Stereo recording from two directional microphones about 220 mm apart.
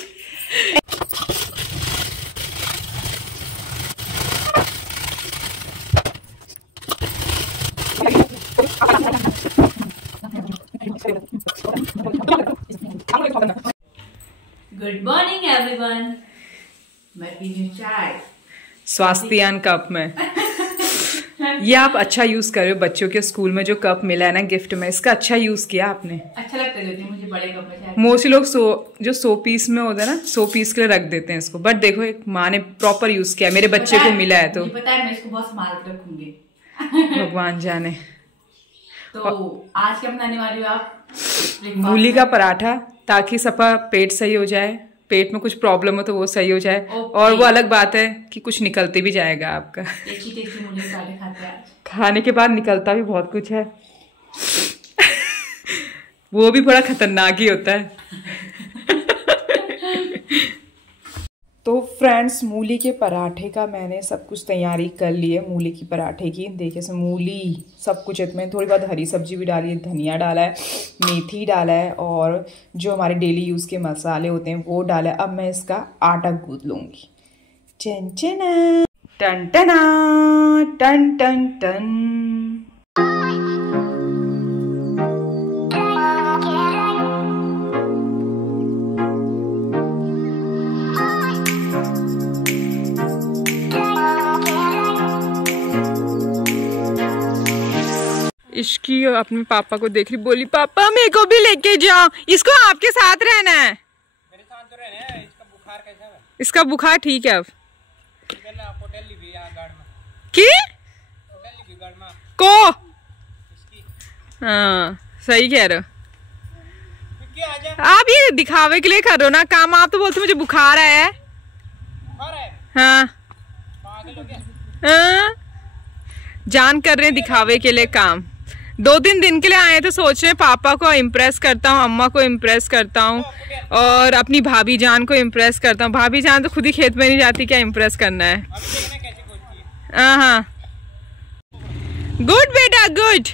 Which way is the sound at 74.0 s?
Centre (ahead or behind).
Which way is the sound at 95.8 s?
Centre (ahead or behind).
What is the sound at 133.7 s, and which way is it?
Speech, 25° left (ahead or behind).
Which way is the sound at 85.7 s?
Centre (ahead or behind).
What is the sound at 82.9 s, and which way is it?
Music, centre (ahead or behind).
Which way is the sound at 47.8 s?
10° right (ahead or behind).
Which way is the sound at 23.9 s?
10° right (ahead or behind).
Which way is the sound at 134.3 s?
Centre (ahead or behind).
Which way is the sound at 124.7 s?
5° right (ahead or behind).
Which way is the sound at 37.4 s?
10° right (ahead or behind).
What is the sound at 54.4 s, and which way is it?
Sneeze, 5° right (ahead or behind).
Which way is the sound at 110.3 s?
5° right (ahead or behind).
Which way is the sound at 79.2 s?
5° right (ahead or behind).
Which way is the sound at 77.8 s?
Centre (ahead or behind).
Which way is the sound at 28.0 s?
10° right (ahead or behind).